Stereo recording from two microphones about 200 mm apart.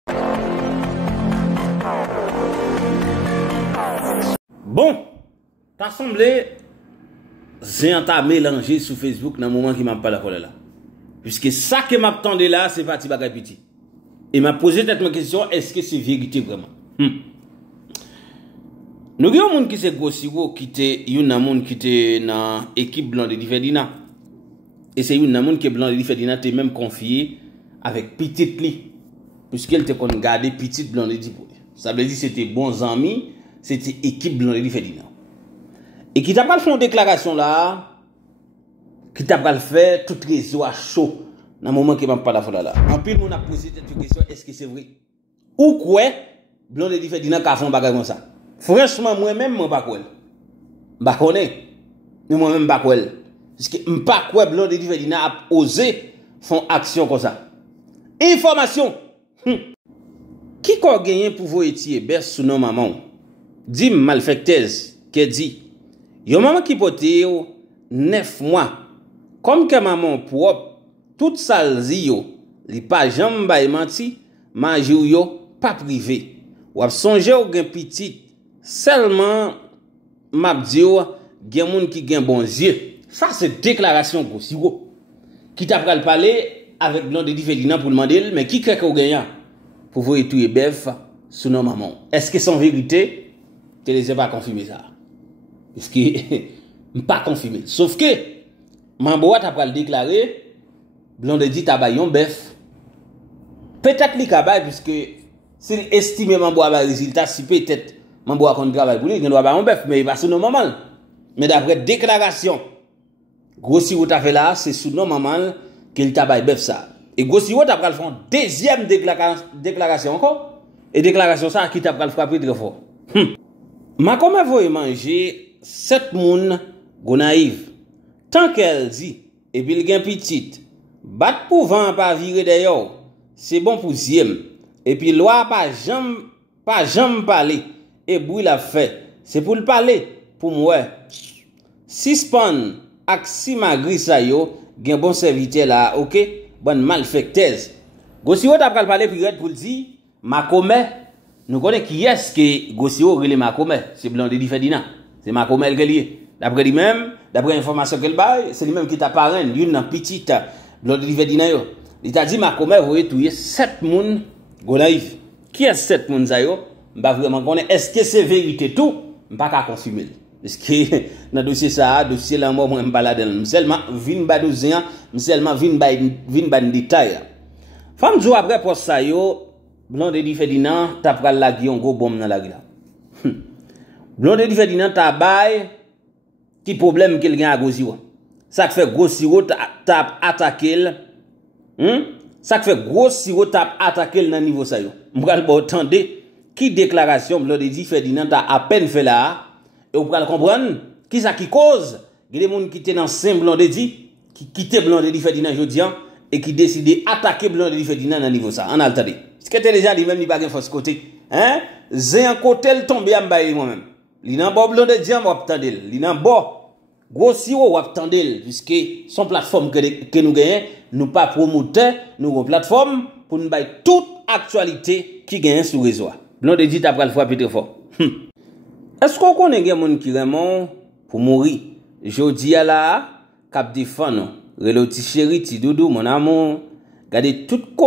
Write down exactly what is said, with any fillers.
Bon, t'as semblé, j'ai entamé l'enjeu sur Facebook dans le moment qui m'a pas la colère là. Puisque ça que m'a attendu là, c'est parti bagay petit. Et m'a posé cette question, est-ce que c'est vérité vraiment? Hmm. Nous avons un monde qui s'est gossigo, qui était, il y a un monde qui était dans l'équipe blanc de Di Ferdinand. Et c'est un monde qui est blanc de Di Ferdinand, qui est même confié avec petite li. Puisqu'elle était qu'on gardait petite blanc de Di Ferdinand. Ça veut dire que c'était bons amis. C'était équipe blanc de Di Ferdinand. Et qui t'a pas fait une déclaration là, qui t'a pas fait tout réseau à chaud dans le moment qui m'a pas la fois là. En plus, on a posé cette question, est-ce que c'est vrai? Ou quoi, blanc de Di Ferdinand qui a fait un bagage comme ça? Franchement, moi-même, je ne sais pas quoi. Je ne connais pas. Mais moi-même, je ne sais pas quoi. Parce que je ne sais pas quoi, blanc de Di Ferdinand a osé faire action comme ça. Information. Hum. Qui a gagné pour vous étiez berce sous nos mamans? Dit malfecteuse qui dit yo maman qui porte neuf mois comme que maman propre toute salzi yo li pas jambe bay menti manger yo pas privé ou a songer ou gen petit seulement m'a dit gen moun qui gen bon yeux. Ça c'est déclaration gros qui t'a pral parler avec blanc de Di Ferdinand pour demander mais qui crée qu'on gagne pour vous étudier bœuf sous nos maman. Est-ce que c'est en vérité? Je ne les ai pas confirmé ça. Parce que je ne pas confirmé. Sauf que, Mamboa t'a le déclaré, blanc de dit tabayon bœuf. Peut-être li kabay, puisque s'il estime Mamboa ba résultat, si peut-être Mamboa kon travail pour lui, il doit pas un bœuf, mais il va sous nos maman. Mais d'après déclaration, grossi ou t'a fait là, c'est sous nos maman qu'il tabaye bœuf ça. Et grossi ou t'a fait une deuxième déclaration encore, et déclaration ça qui t'a frappé très fort. Hum. Ma comment vous manger sept moun gonaïve tant qu'elle dit et puis il gen petite bat pour vent pas virer d'ailleurs c'est bon pour ziem et puis loi pas jambe pas jambe parler et bruit la fait c'est pour le parler pour moi suspend ak si magri sa yo gen bon serviteur là OK bonne malfecteuse Gossio t'a parler pirate pour dire ma comment nous connaissons qui est-ce que Gossio relè Makome, c'est blanc de Di Ferdinand. C'est Makome qui est lié. D'après lui-même, d'après l'information qu'elle baille, c'est lui-même qui t'a parlé, une petite blanc de Di Ferdinand. Il t'a dit Makome, vous voyez, tuer sept moun gonaïf. Qui est sept moun ça yo? M'pa vraiment connaître. Est-ce que c'est vérité tout? M'pa ka confirmer. Parce que dans dossier ça, dossier là moi moi m'pa la dedans. Seulement vinn ba dossier, seulement vinn ba vinn ba détail. Femme jou après pour ça yo blanc de Di Ferdinand t'a pral la guion go bombe dans la gueule. Blanc de Di Ferdinand t'a bay qui problème qu'il gagne à Gossio. Ça fait Gossio t'a attaquer hmm? Ça fait Gossio t'a attaquer dans niveau ça yo. M'pral pas attendre qui déclaration blanc de Di Ferdinand t'a à peine fait là et on pral comprendre qui ça qui cause des gens qui étaient dans saint blanc de Di qui quittait blanc de Di Ferdinand jodi et qui décidé attaquer blanc de Di Ferdinand dans niveau ça. On a attendé. Ce que t'es déjà dit même il pas gain force côté hein j'ai un côté le tomber en bas moi même li nan bo blanc de diam ou attendel li nan bo Gossio ou attendel puisque son plateforme que que nous gagnons nous pas promoteur nous une plateforme pour nous bailler toute actualité qui gagne sur réseau blanc de dit après le frapper très fort est-ce qu'on connaît gen monde qui vraiment pour mourir jodi a là cap défendre reloti chéri ti doudou mon amour regardez tout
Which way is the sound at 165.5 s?
10° right (ahead or behind).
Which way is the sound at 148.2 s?
5° right (ahead or behind).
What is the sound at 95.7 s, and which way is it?
A man's voice, 20° right (ahead or behind).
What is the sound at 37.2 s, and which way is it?
Speech, 15° right (ahead or behind).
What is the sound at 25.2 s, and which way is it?
Speech, 45° right (ahead or behind).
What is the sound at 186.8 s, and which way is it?
Speech, centre (ahead or behind).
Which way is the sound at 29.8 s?
15° right (ahead or behind).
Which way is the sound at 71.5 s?
15° right (ahead or behind).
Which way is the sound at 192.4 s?
15° right (ahead or behind).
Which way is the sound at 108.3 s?
20° right (ahead or behind).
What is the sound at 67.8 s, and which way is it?
A man's voice, 15° right (ahead or behind).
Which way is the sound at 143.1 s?
20° right (ahead or behind).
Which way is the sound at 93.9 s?
20° right (ahead or behind).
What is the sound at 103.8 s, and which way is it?
A man's voice, 15° right (ahead or behind).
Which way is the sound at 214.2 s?
20° right (ahead or behind).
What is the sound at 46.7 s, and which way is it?
Speech, 15° right (ahead or behind).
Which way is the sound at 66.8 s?
Centre (ahead or behind).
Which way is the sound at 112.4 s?
15° right (ahead or behind).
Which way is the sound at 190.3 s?
15° right (ahead or behind).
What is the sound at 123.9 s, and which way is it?
Speech, 20° right (ahead or behind).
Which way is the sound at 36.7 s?
30° right (ahead or behind).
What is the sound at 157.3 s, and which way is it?
A man's voice, 15° right (ahead or behind).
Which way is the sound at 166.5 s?
15° right (ahead or behind).